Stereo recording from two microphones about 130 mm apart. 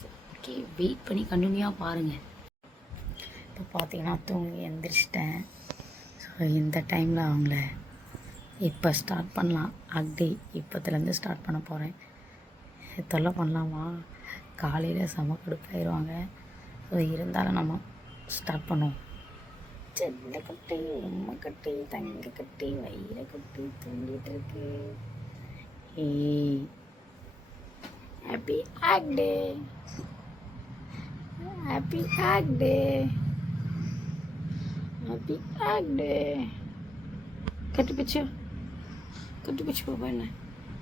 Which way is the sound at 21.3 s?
Centre (ahead or behind).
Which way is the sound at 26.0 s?
15° left (ahead or behind).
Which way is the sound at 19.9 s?
10° right (ahead or behind).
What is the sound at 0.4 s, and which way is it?
Speech, centre (ahead or behind).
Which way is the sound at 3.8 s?
15° right (ahead or behind).